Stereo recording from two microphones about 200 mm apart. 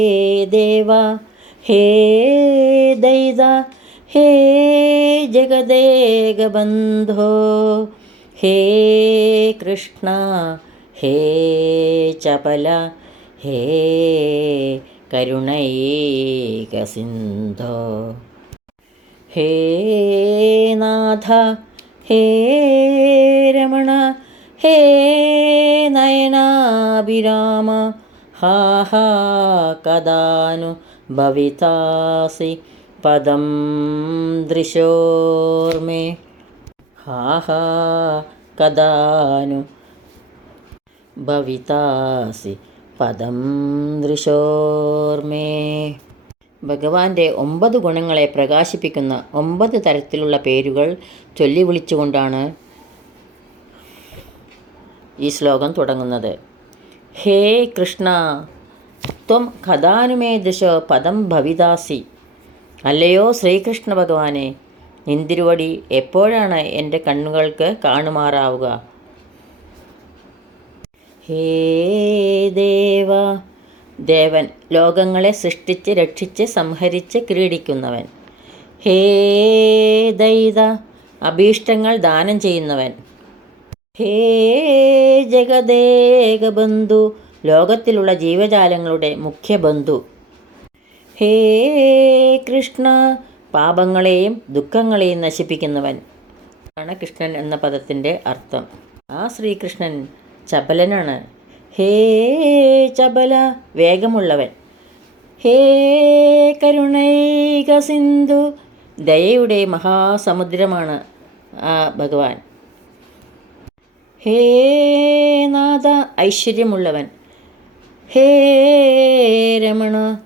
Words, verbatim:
हे देवा हे दैदा हे जगदेक बंधो हे कृष्णा हे चपला हे करुणैक सिंधो हे नाथ हे रमण हे नयनाभिराम हा हा कदानु भवितासि पदं दृशोर्मे हा हा कदानु ഭവിതാസി പദം ദൃശോർമേ. ഭഗവാന്റെ ഒമ്പത് ഗുണങ്ങളെ പ്രകാശിപ്പിക്കുന്ന ഒമ്പത് തരത്തിലുള്ള പേരുകൾ ചൊല്ലി വിളിച്ചുകൊണ്ടാണ് ഈ ശ്ലോകം തുടങ്ങുന്നത്. ഹേ കൃഷ്ണ ത്വം കഥാനുമേ ദൃശ പദം ഭവിതാസി. അല്ലയോ ശ്രീകൃഷ്ണ ഭഗവാനെ, നിന്തിരുവടി എപ്പോഴാണ് എൻ്റെ കണ്ണുകൾക്ക് കാണുമാറാവുക? ഹേ ദേവ, ദേവൻ ലോകങ്ങളെ സൃഷ്ടിച്ച് രക്ഷിച്ച് സംഹരിച്ച് ക്രീഡിക്കുന്നവൻ. ഹേ ദൈത, അഭീഷ്ടങ്ങൾ ദാനം ചെയ്യുന്നവൻ. ഹേ ജഗദേക ബന്ധു, ലോകത്തിലുള്ള ജീവജാലങ്ങളുടെ മുഖ്യ ബന്ധു. ഹേ കൃഷ്ണ, പാപങ്ങളെയും ദുഃഖങ്ങളെയും നശിപ്പിക്കുന്നവൻ ആണ് കൃഷ്ണൻ എന്ന പദത്തിൻ്റെ അർത്ഥം. ആ ശ്രീകൃഷ്ണൻ ചപലനാണ്. ഹേ ചപല, വേഗമുള്ളവൻ. ഹേ കരുണൈക സിന്ധു, ദയയുടെ മഹാസമുദ്രമാണ് ആ ഭഗവാൻ. ഹേ നാഥ, ഐശ്വര്യമുള്ളവൻ. ഹേ രമണ,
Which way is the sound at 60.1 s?
35° right (ahead or behind).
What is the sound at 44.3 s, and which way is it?
Speech, 30° right (ahead or behind).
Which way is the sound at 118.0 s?
40° right (ahead or behind).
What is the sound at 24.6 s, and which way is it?
Music, 35° right (ahead or behind).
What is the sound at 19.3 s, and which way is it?
Mantra, 35° right (ahead or behind).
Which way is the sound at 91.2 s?
40° right (ahead or behind).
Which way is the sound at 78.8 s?
40° right (ahead or behind).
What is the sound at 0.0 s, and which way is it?
Mantra, 35° right (ahead or behind).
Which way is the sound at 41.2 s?
35° right (ahead or behind).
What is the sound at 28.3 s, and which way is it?
Mantra, 35° right (ahead or behind).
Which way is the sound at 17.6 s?
45° right (ahead or behind).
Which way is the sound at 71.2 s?
40° right (ahead or behind).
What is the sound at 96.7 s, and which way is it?
Speech, 35° right (ahead or behind).